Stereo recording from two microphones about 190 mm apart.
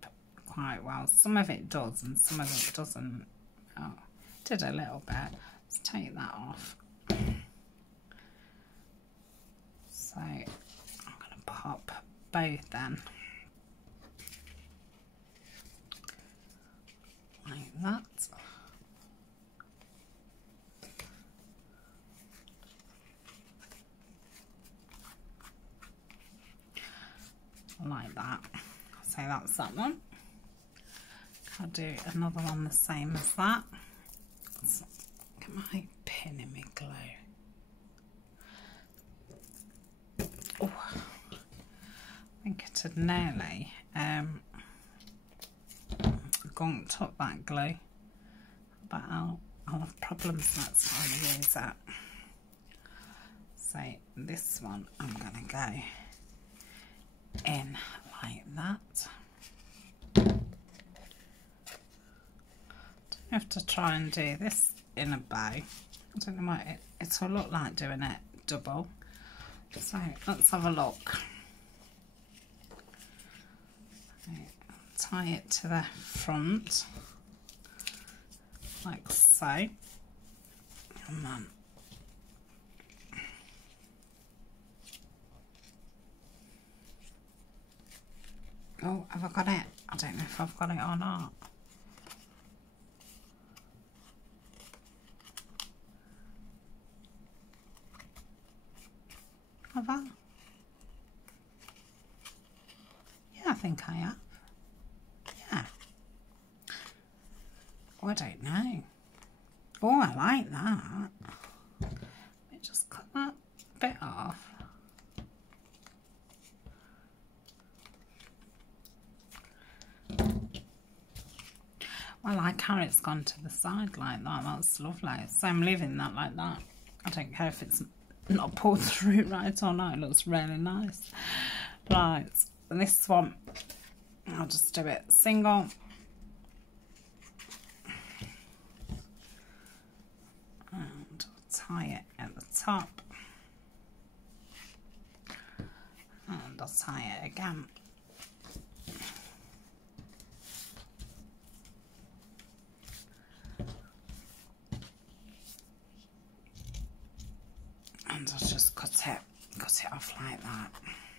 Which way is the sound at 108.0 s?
15° left (ahead or behind).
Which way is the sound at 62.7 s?
10° left (ahead or behind).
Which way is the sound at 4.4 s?
10° left (ahead or behind).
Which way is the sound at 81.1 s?
15° left (ahead or behind).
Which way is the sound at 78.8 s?
10° left (ahead or behind).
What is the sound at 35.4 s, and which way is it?
Whispering, 40° left (ahead or behind).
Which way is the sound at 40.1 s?
25° left (ahead or behind).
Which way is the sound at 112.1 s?
10° left (ahead or behind).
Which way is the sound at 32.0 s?
10° left (ahead or behind).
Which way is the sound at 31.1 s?
10° left (ahead or behind).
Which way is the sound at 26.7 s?
10° left (ahead or behind).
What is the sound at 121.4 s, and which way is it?
A woman's voice, 5° left (ahead or behind).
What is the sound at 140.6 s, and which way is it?
Whispering, 10° left (ahead or behind).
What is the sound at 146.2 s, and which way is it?
Whispering, 20° left (ahead or behind).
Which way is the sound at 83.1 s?
25° left (ahead or behind).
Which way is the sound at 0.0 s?
10° left (ahead or behind).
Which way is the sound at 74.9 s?
20° left (ahead or behind).